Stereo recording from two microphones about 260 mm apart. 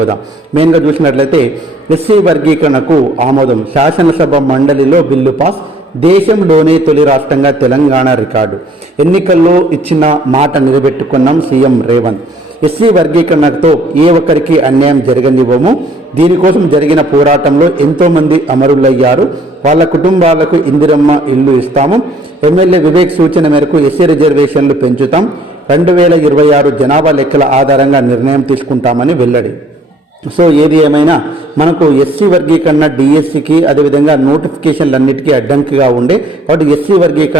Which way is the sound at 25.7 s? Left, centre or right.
Right.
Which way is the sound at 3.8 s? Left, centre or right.
Right.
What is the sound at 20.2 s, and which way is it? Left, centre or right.
A man's voice, right.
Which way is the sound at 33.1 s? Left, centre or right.
Centre.